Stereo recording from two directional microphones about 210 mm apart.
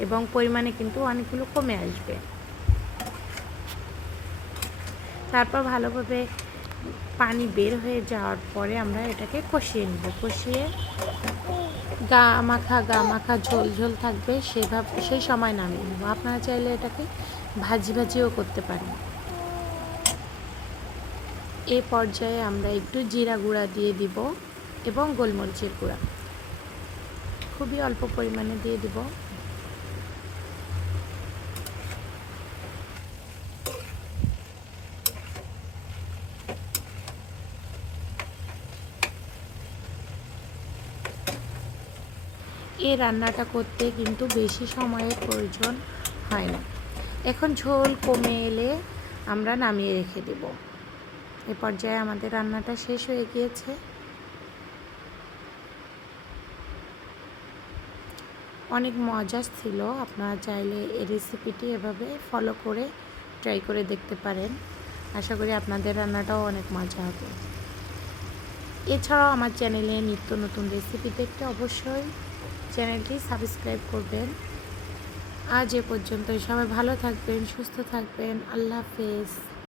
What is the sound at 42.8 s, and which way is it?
A woman's voice, 25° left (ahead or behind).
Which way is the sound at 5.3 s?
10° left (ahead or behind).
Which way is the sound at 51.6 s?
15° left (ahead or behind).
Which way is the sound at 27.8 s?
15° left (ahead or behind).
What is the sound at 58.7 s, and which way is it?
A woman's voice, 15° left (ahead or behind).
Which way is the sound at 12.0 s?
20° left (ahead or behind).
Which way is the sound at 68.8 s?
15° left (ahead or behind).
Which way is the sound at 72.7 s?
15° left (ahead or behind).